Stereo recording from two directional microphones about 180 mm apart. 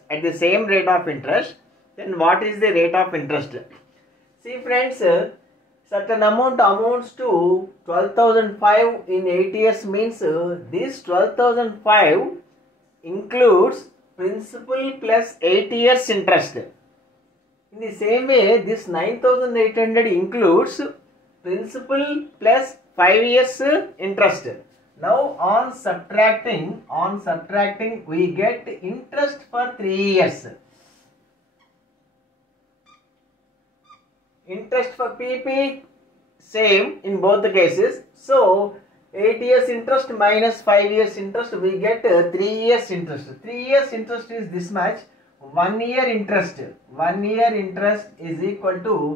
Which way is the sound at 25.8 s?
10° left (ahead or behind).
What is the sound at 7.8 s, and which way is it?
Speech, 15° left (ahead or behind).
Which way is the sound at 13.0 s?
10° left (ahead or behind).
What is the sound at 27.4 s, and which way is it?
Speech, 10° left (ahead or behind).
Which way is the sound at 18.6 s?
15° left (ahead or behind).